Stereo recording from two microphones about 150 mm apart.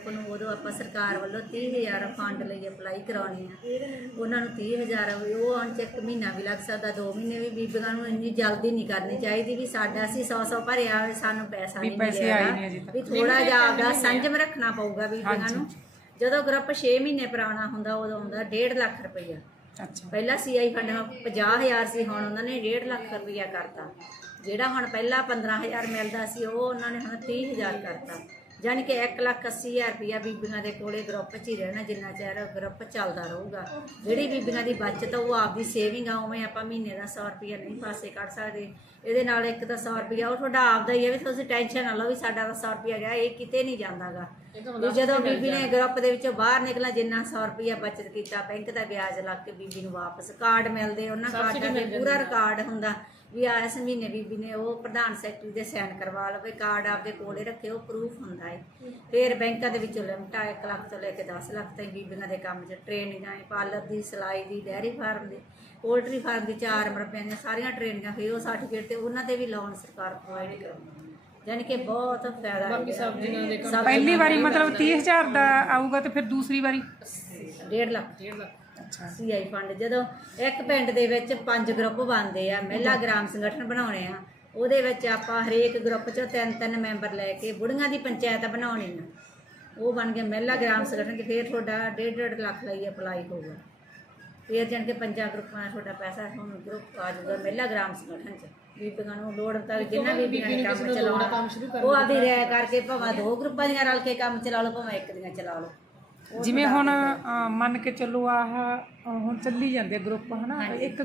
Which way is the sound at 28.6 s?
Centre (ahead or behind).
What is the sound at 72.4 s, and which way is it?
A woman's voice, 10° left (ahead or behind).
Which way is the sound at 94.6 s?
15° left (ahead or behind).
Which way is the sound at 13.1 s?
15° left (ahead or behind).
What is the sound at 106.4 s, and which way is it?
A woman's voice, 5° right (ahead or behind).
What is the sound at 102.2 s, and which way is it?
A woman's voice, 20° left (ahead or behind).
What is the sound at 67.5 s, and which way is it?
A woman's voice, 5° left (ahead or behind).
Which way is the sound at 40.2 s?
10° left (ahead or behind).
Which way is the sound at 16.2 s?
15° left (ahead or behind).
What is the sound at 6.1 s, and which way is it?
A woman's voice, 15° left (ahead or behind).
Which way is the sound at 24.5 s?
5° left (ahead or behind).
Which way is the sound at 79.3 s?
10° left (ahead or behind).